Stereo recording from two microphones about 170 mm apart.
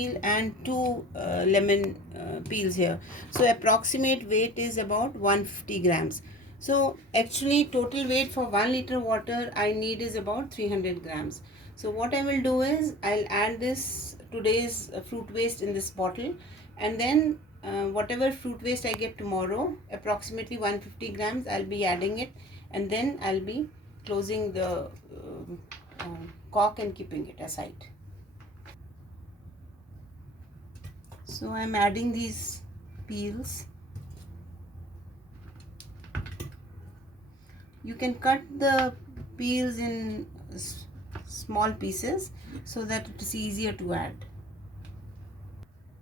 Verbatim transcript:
and two uh, lemon uh, peels here. So approximate weight is about one hundred fifty grams. So actually total weight for one liter water I need is about three hundred grams. So what I will do is I'll add this today's fruit waste in this bottle, and then uh, whatever fruit waste I get tomorrow, approximately one hundred fifty grams, I'll be adding it, and then I'll be closing the uh, uh, cork and keeping it aside. So I'm adding these peels. You can cut the peels in small pieces so that it is easier to add.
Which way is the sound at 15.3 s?
30° left (ahead or behind).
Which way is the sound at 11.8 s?
30° left (ahead or behind).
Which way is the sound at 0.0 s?
55° left (ahead or behind).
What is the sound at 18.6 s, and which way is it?
Speech, 30° left (ahead or behind).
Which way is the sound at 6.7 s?
50° left (ahead or behind).